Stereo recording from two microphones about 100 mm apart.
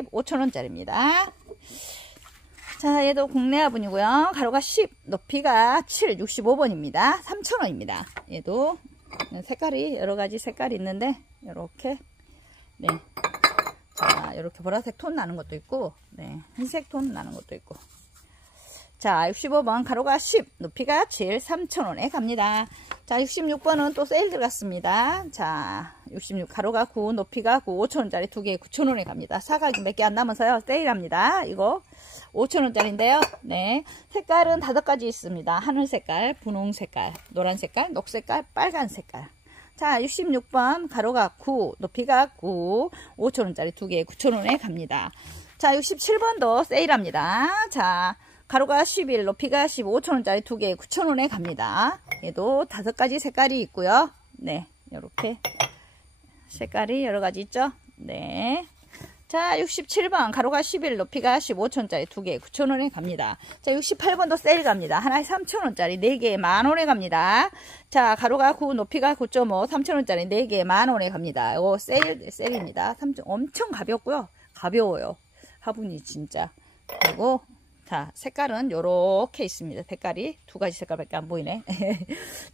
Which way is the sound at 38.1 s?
35° right (ahead or behind).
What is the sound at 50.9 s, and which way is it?
Speech, 50° right (ahead or behind).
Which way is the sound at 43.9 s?
90° right.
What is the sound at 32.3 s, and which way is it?
Speech, 55° right (ahead or behind).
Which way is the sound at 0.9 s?
50° right (ahead or behind).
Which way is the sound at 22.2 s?
60° right (ahead or behind).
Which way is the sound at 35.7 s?
70° right (ahead or behind).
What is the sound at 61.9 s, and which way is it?
A woman's voice, 10° right (ahead or behind).